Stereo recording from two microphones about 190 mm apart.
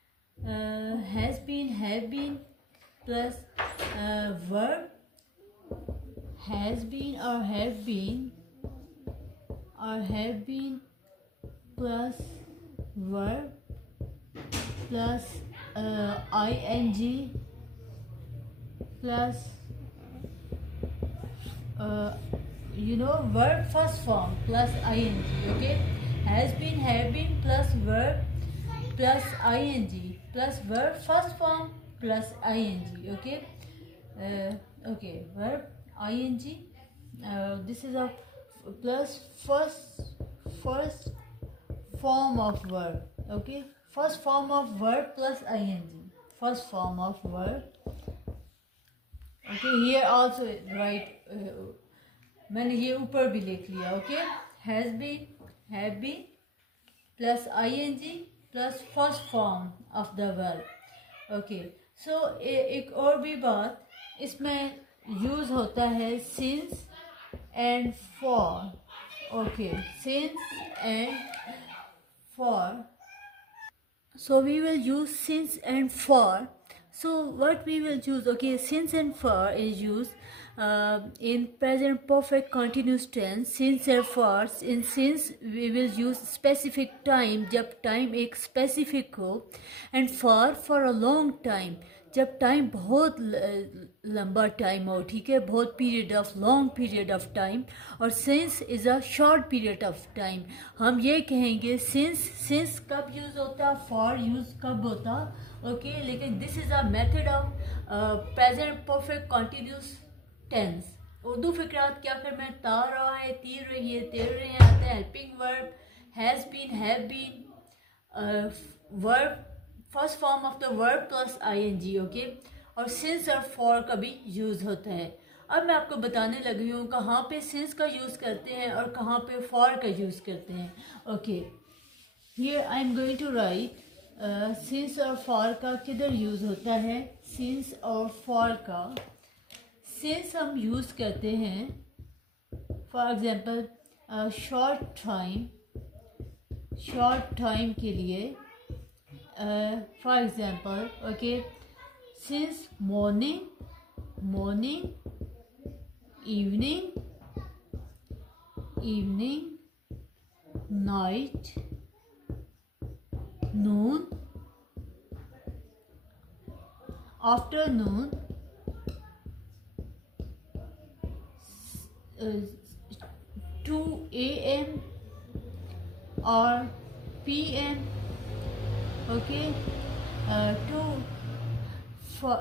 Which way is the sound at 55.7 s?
60° right (ahead or behind).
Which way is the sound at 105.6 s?
55° right (ahead or behind).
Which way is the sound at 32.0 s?
55° right (ahead or behind).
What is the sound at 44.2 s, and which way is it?
A woman's voice, 45° right (ahead or behind).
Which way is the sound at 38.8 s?
25° right (ahead or behind).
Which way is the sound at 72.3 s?
55° right (ahead or behind).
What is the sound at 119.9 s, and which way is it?
A woman's voice, 60° right (ahead or behind).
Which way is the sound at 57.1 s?
55° right (ahead or behind).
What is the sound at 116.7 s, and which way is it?
A woman's voice, 60° right (ahead or behind).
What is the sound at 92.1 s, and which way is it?
Speech, 60° right (ahead or behind).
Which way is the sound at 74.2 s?
55° right (ahead or behind).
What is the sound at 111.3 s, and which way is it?
Speech, 55° right (ahead or behind).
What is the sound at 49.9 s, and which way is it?
A woman's voice, 45° right (ahead or behind).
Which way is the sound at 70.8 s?
55° right (ahead or behind).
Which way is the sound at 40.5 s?
25° right (ahead or behind).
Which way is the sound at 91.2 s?
60° right (ahead or behind).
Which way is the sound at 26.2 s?
55° right (ahead or behind).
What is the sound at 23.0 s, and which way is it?
A woman's voice, 50° right (ahead or behind).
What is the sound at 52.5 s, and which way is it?
A woman's voice, 50° right (ahead or behind).